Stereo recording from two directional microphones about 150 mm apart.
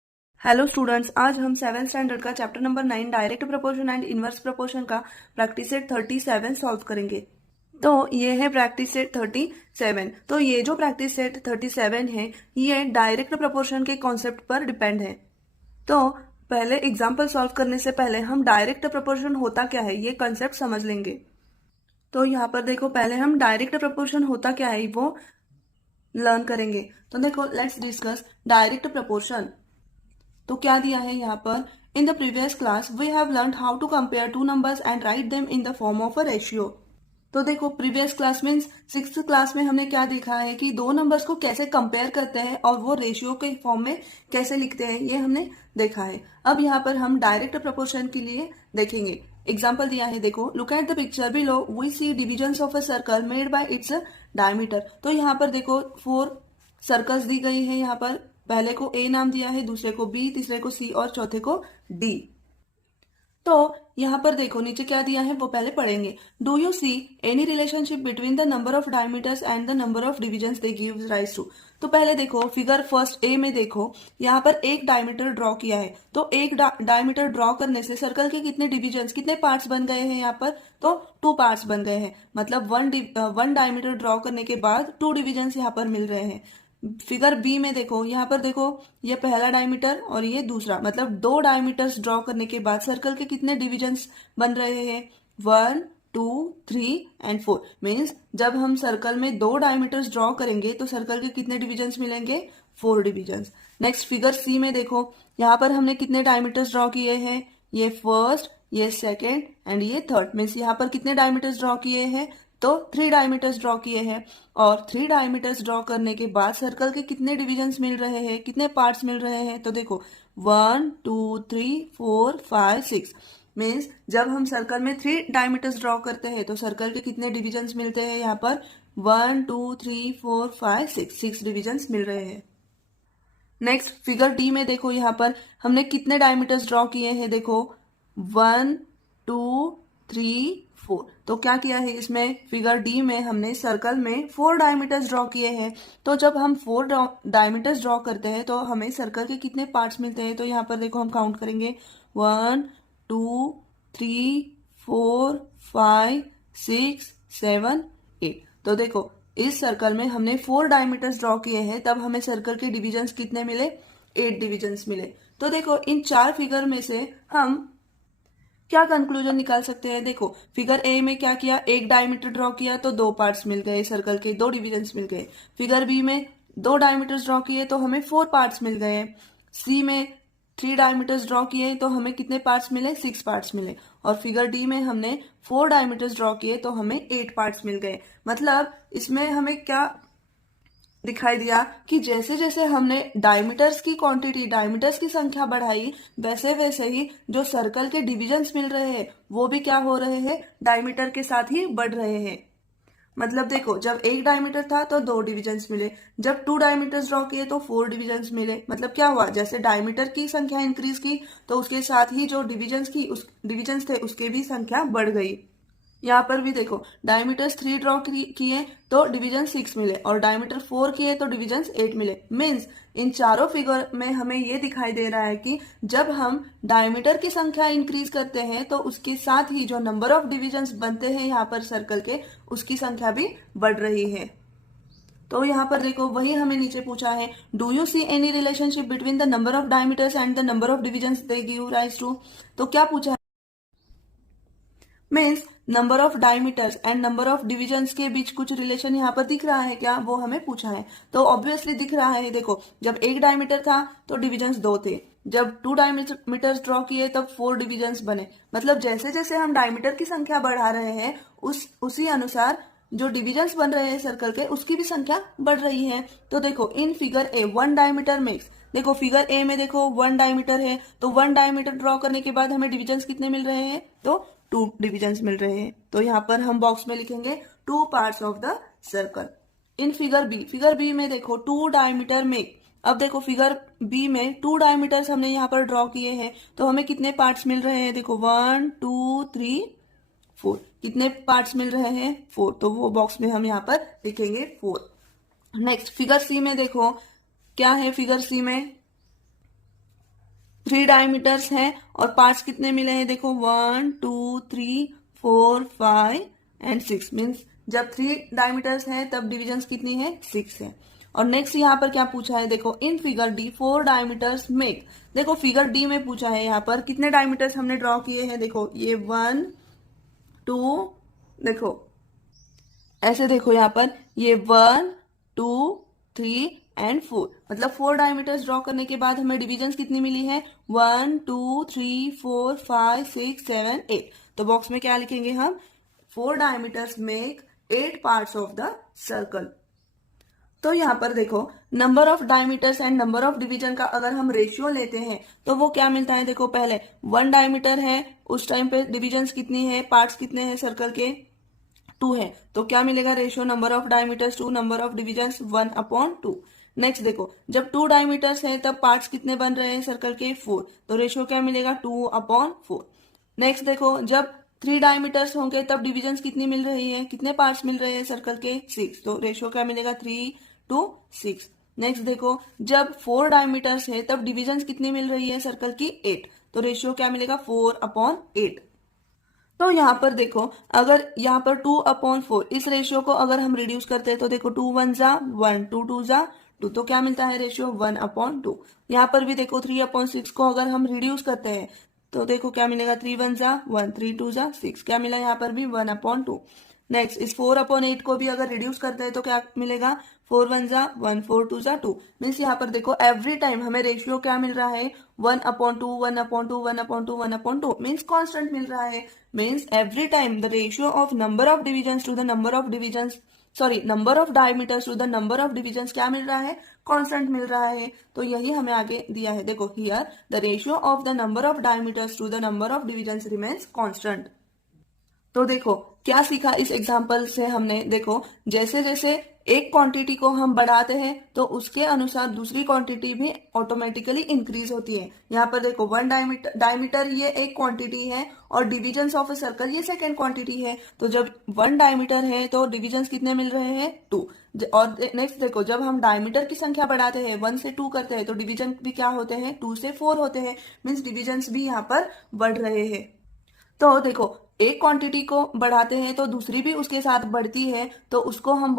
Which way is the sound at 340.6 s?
25° left (ahead or behind).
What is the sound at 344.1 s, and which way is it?
Speech, 20° left (ahead or behind).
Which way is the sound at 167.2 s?
10° left (ahead or behind).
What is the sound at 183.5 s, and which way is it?
Speech, 30° left (ahead or behind).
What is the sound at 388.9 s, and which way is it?
Speech, 45° left (ahead or behind).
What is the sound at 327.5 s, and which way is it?
Speech, 20° left (ahead or behind).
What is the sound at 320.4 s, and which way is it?
Speech, 30° left (ahead or behind).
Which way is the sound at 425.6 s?
40° left (ahead or behind).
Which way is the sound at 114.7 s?
35° left (ahead or behind).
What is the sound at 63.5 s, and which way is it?
A woman's voice, 35° left (ahead or behind).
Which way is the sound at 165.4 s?
40° left (ahead or behind).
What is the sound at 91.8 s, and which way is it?
Speech, 35° left (ahead or behind).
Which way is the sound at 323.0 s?
25° left (ahead or behind).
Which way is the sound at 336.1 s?
30° left (ahead or behind).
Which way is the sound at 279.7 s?
35° left (ahead or behind).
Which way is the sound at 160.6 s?
25° left (ahead or behind).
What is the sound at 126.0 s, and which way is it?
Speech, 30° left (ahead or behind).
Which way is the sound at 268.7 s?
45° left (ahead or behind).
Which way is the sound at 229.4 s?
30° left (ahead or behind).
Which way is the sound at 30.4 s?
35° left (ahead or behind).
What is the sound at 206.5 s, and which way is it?
Speech, 25° left (ahead or behind).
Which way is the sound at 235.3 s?
15° left (ahead or behind).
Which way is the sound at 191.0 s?
10° left (ahead or behind).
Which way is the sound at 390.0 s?
35° left (ahead or behind).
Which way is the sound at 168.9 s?
25° left (ahead or behind).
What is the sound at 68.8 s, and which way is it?
Speech, 35° left (ahead or behind).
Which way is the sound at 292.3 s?
50° left (ahead or behind).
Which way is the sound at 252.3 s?
40° left (ahead or behind).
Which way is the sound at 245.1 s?
25° left (ahead or behind).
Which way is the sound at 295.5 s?
30° left (ahead or behind).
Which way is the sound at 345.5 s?
45° left (ahead or behind).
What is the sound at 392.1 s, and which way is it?
Speech, 45° left (ahead or behind).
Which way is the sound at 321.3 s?
15° left (ahead or behind).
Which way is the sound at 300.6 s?
45° left (ahead or behind).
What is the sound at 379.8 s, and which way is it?
Speech, 40° left (ahead or behind).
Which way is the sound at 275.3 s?
55° left (ahead or behind).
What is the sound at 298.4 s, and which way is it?
Speech, 15° left (ahead or behind).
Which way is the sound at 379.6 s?
15° left (ahead or behind).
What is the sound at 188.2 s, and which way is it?
Speech, 25° left (ahead or behind).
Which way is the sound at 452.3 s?
Centre (ahead or behind).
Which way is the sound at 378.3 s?
20° left (ahead or behind).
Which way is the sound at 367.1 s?
35° left (ahead or behind).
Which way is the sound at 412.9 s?
35° left (ahead or behind).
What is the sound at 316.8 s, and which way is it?
Speech, 15° left (ahead or behind).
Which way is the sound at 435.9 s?
20° left (ahead or behind).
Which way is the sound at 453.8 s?
25° left (ahead or behind).